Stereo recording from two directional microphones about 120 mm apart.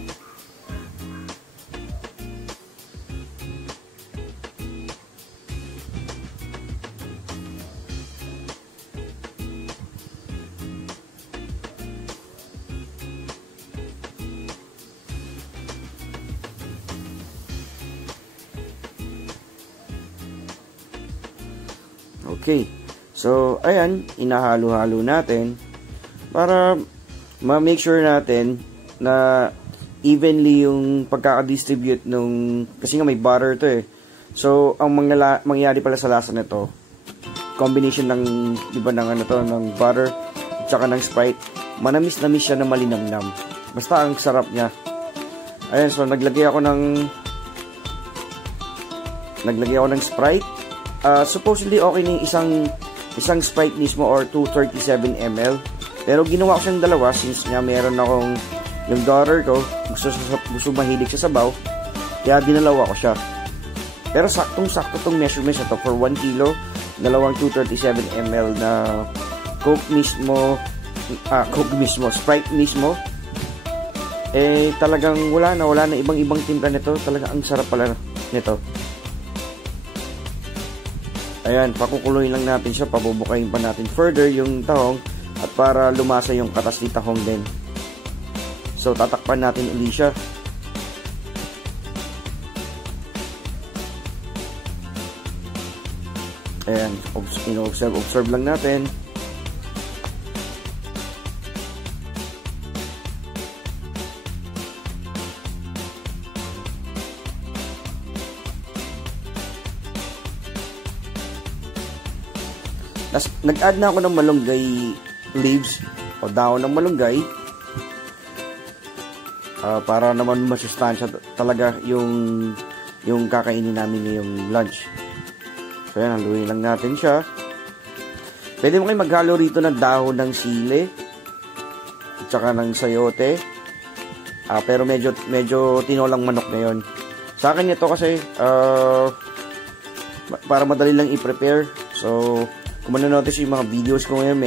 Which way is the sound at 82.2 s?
20° right (ahead or behind).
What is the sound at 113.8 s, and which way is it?
Speech, 15° right (ahead or behind).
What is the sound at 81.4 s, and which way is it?
Speech, 20° right (ahead or behind).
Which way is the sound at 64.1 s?
20° right (ahead or behind).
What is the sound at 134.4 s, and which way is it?
Speech, 20° right (ahead or behind).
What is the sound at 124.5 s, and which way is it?
Speech, 15° right (ahead or behind).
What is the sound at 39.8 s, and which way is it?
Speech, 15° right (ahead or behind).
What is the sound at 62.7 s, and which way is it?
Speech, centre (ahead or behind).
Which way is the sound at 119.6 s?
15° right (ahead or behind).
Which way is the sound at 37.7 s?
20° right (ahead or behind).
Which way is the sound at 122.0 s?
Centre (ahead or behind).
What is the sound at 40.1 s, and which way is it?
Music, centre (ahead or behind).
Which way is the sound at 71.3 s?
20° right (ahead or behind).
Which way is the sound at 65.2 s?
15° right (ahead or behind).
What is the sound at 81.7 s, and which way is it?
Speech, centre (ahead or behind).